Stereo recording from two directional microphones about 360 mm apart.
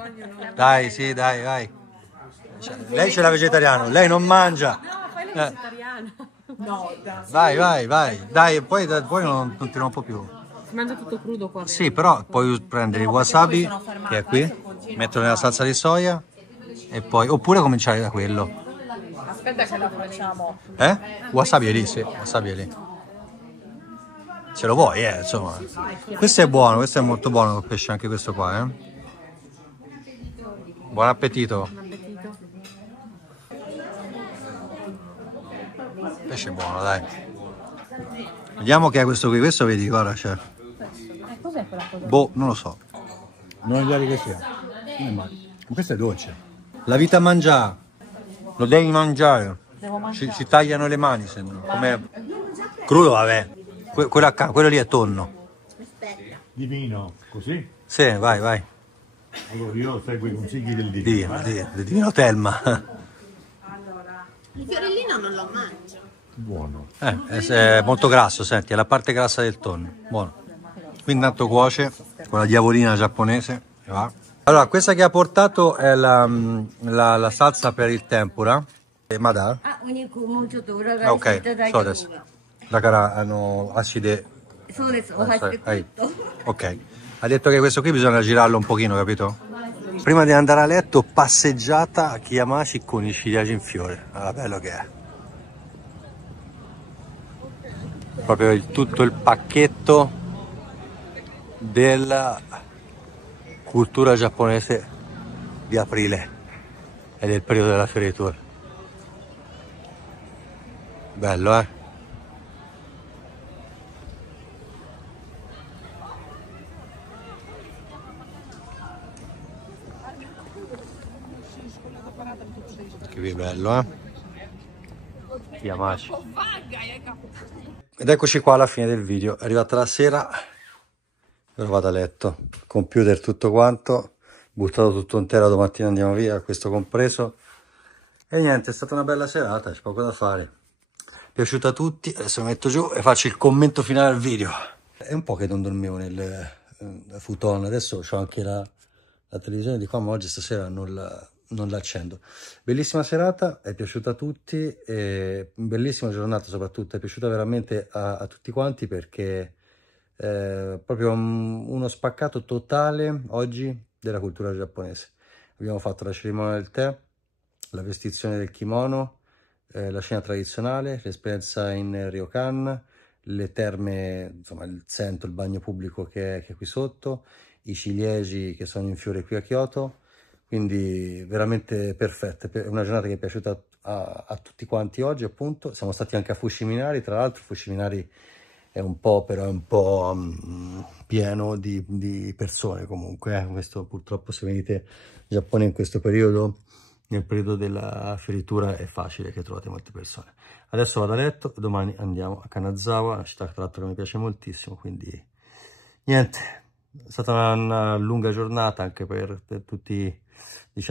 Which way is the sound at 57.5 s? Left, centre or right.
Centre.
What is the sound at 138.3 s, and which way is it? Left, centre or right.
Speech, centre.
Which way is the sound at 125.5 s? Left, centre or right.
Centre.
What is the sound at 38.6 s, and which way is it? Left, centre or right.
Speech, centre.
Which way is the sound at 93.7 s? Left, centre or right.
Centre.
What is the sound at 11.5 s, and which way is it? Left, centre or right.
Speech, centre.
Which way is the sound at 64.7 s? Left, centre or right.
Right.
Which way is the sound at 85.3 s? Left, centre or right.
Centre.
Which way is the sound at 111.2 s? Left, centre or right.
Centre.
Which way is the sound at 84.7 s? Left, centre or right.
Right.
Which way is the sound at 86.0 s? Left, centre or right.
Right.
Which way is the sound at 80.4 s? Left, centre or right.
Right.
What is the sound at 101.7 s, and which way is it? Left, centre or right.
A man's voice, centre.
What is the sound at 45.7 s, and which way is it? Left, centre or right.
Speech, centre.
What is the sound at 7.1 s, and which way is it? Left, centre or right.
Speech, centre.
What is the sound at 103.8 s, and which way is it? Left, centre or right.
A man's voice, centre.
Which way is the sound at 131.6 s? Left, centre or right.
Centre.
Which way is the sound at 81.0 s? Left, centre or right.
Centre.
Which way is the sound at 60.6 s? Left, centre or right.
Centre.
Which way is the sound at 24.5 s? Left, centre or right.
Centre.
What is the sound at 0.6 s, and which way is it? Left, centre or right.
Speech, centre.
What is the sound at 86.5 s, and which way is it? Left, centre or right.
A man's voice, centre.